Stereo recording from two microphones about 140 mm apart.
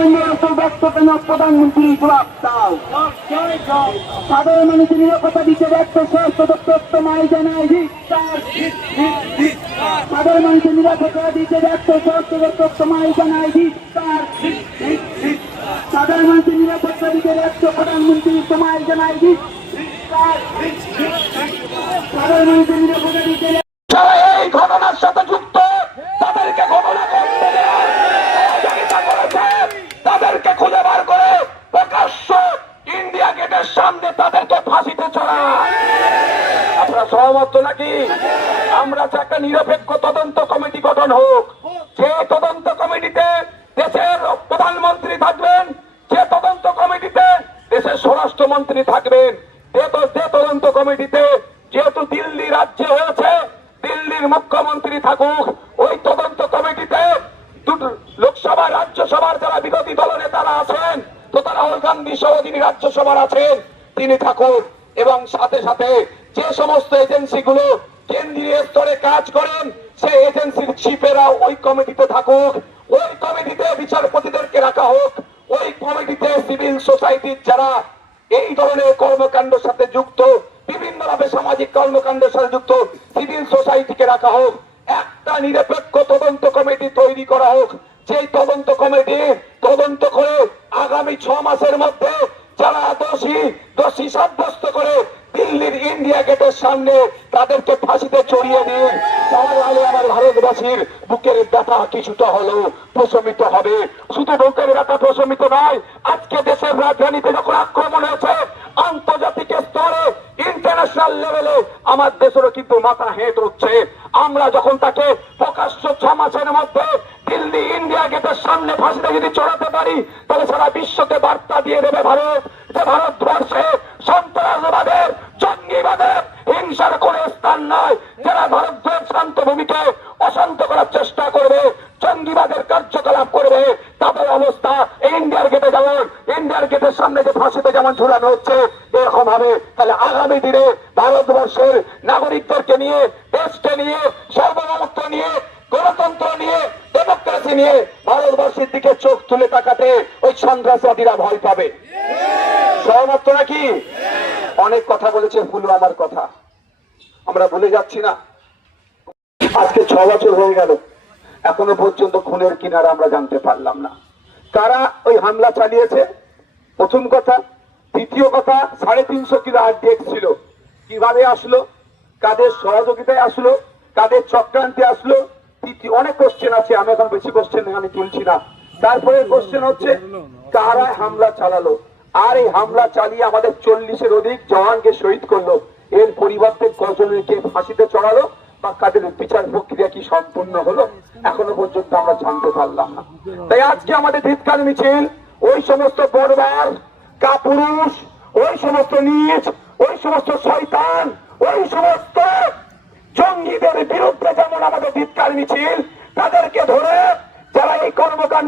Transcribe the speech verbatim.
প্রধানমন্ত্রী জবাব দাও। সাধারণ মানুষের নিরাপত্তা দিতে ব্যর্থ স্বরাষ্ট্র দপ্তর তোমায় জানাই ধিক্কার। সাধারণ মানুষের নিরাপত্তা দিতে ব্যর্থ স্বরাষ্ট্র দপ্তর তোমায় জানাই ধিক্কার। সাধারণ মানুষের নিরাপত্তা দিতে ব্যর্থ প্রধানমন্ত্রী তোমায় জানাই ধিক্কার। সাধারণ মানুষের নিরাপত্তা দিতে যারা এই ঘটনার সাথে যুক্ত তাদেরকে ঘটনা করতে সহযোগিতা করেছে তাদেরকে খুঁজে বার করে প্রকাশ্য ইন্ডিয়া গেটের সামনে তাদেরকে ফাঁসিতে চড়ায়। আপনারা সহমত নাকি? আমরা একটা নিরপেক্ষ তদন্ত কমিটি গঠন হোক, যে তদন্ত কমিটিতে দেশের প্রধানমন্ত্রী থাকবেন, যে তদন্ত কমিটিতে দেশের স্বরাষ্ট্রমন্ত্রী থাকবেন, যে তদন্ত কমিটিতে যেহেতু দিল্লি রাজ্যে হয়েছে দিল্লির মুখ্যমন্ত্রী থাকুক, ওই তদন্ত কমিটিতে লোকসভা রাজ্যসভার যারা বিরোধী দল নেতারা আছেন তো তারা রাহুল গান্ধী সহ যিনি রাজ্যসভার আছেন তিনি থাকুন, এবং সাথে সাথে যে সমস্ত এজেন্সিগুলো কেন্দ্রীয় স্তরে কাজ করেন সেই এজেন্সির চিফেরা ওই কমিটিতে থাকুক, ওই কমিটিতে বিচারপতিদেরকে রাখা হোক, ওই কমিটিতে সিভিল সোসাইটির যারা এই ধরনের কর্মকাণ্ডের সাথে যুক্ত বিভিন্নভাবে সামাজিক কর্মকাণ্ডের সাথে যুক্ত সিভিল সোসাইটিকে রাখা হোক, একটা নিরপেক্ষ তদন্ত কমিটি তৈরি করা হোক, যেই তদন্ত কমিটি তদন্ত করে আগামী ছ মাসের মধ্যে যারা দোষী দোষী সাব্যস্ত করে দিল্লির ইন্ডিয়া গেটের সামনে তাদেরকে ফাঁসিতে চড়িয়ে দিন। তাহলে আমার ভারতবাসীর বুকের ব্যথা কিছুটা হলেও প্রশমিত হবে। শুধু বুকের ব্যথা প্রশমিত নয়, আজকে দেশের রাজধানীতে যখন আক্রমণ হয়েছে আন্তর্জাতিক স্তরে ইন্টারন্যাশনাল লেভেলে আমার দেশেরও কিন্তু মাথা হেঁট হচ্ছে। আমরা যখন তাকে প্রকাশ্য ছ মাসের মধ্যে দিল্লি ইন্ডিয়া গেটের সামনে ফাঁসিতে যদি চড়াতে পারি তাহলে সারা বিশ্বকে বার্তা দিয়ে দেবে ভারত যে ভারতবর্ষে সন্ত্রাসবাদের জঙ্গিবাদের হিংসার কোন স্থান নয়। যারা ভারতবর্ষ শান্ত ভূমিকে অশান্ত করার চেষ্টা করবে, জঙ্গিবাদের কার্যকলাপ করবে, তাদের অবস্থা ইন্ডিয়ার গেটে যেমন ইন্ডিয়ার গেটের সামনে যে ফাঁসিতে যেমন ঝুলানো হচ্ছে এরকম হবে। তাহলে আগামী দিনে ভারতবর্ষের নাগরিকদেরকে নিয়ে, দেশকে নিয়ে, সার্বভৌমত্ব নিয়ে, গণতন্ত্র নিয়ে, ডেমোক্রেসি নিয়ে ভারতবর্ষের দিকে চোখ তুলে তাকাতে ওই সন্ত্রাসবাদীরা ভয় পাবে। সহমত নাকি? অনেক কথা বলেছে পুলওয়ামার কথা, আমরা ভুলে যাচ্ছি না। আজকে ছ বছর হয়ে গেল, এখনো পর্যন্ত খুনের কিনারা আমরা জানতে পারলাম না কারা ওই হামলা চালিয়েছে। প্রথম কথা। দ্বিতীয় কথা, সাড়ে তিনশো কিলো আরডিএক্স ছিল, কিভাবে আসলো, কাদের সহযোগিতায় আসলো, কাদের চক্রান্তে আসলো, অনেক কোশ্চেন আছে, আমি এখন বেশি কোশ্চেন এখানে তুলছি না। তারপরে কোশ্চেন হচ্ছে কারা হামলা চালালো, আর এই হামলা চালিয়ে আমাদের চল্লিশের অধিক জওয়ানকে শহীদ করলো, এর পরিবর্তে কজনকে ফাঁসিতে চড়ালো বা কাদের বিচার প্রক্রিয়া কি সম্পূর্ণ হলো এখনো পর্যন্ত আমরা জানতে পারলাম না। তাই আজকে আমাদের ধিক্কার মিছিল ওই সমস্ত বর্বর কাপুরুষ, ওই সমস্ত নীচ, ওই সমস্ত শয়তান, ওই সমস্ত জঙ্গিদের বিরুদ্ধে যেমন আমাদের ধিক্কার মিছিল, তাদেরকে ধরে যারা এই কর্মকাণ্ড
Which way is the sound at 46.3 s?
15° left (ahead or behind).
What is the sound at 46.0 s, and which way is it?
Cough, 15° left (ahead or behind).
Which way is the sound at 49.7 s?
15° left (ahead or behind).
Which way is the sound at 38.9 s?
15° left (ahead or behind).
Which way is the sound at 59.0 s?
15° left (ahead or behind).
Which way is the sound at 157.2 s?
50° left (ahead or behind).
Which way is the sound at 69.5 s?
50° left (ahead or behind).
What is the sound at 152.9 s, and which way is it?
Speech, 50° left (ahead or behind).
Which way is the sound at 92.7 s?
45° left (ahead or behind).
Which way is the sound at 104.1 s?
10° left (ahead or behind).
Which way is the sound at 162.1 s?
20° left (ahead or behind).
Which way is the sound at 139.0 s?
20° left (ahead or behind).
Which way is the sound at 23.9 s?
50° left (ahead or behind).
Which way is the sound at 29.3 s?
45° left (ahead or behind).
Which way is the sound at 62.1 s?
45° left (ahead or behind).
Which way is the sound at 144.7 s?
45° left (ahead or behind).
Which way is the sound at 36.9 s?
10° left (ahead or behind).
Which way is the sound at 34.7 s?
15° left (ahead or behind).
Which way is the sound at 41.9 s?
15° left (ahead or behind).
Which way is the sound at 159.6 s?
55° left (ahead or behind).